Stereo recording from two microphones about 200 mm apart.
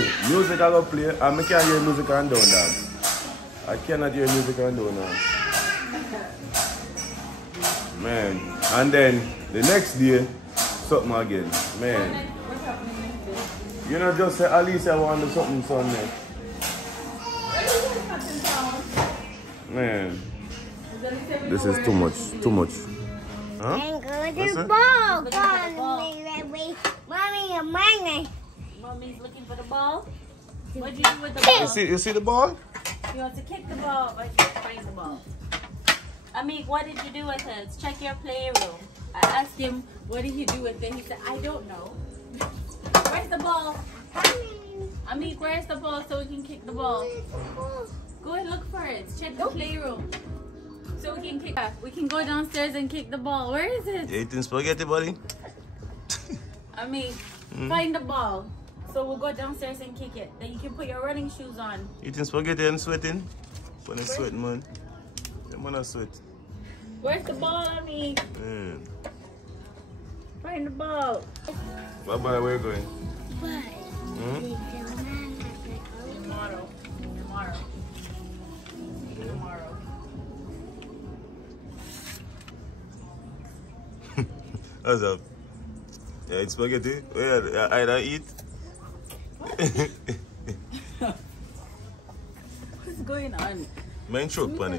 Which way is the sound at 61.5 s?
5° left (ahead or behind).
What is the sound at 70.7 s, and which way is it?
A woman's voice, 5° right (ahead or behind).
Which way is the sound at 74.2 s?
5° right (ahead or behind).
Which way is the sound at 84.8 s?
15° left (ahead or behind).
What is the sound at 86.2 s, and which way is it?
A man's voice, 20° left (ahead or behind).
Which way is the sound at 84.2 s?
10° left (ahead or behind).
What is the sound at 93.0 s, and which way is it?
Speech, 20° left (ahead or behind).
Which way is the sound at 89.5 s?
5° left (ahead or behind).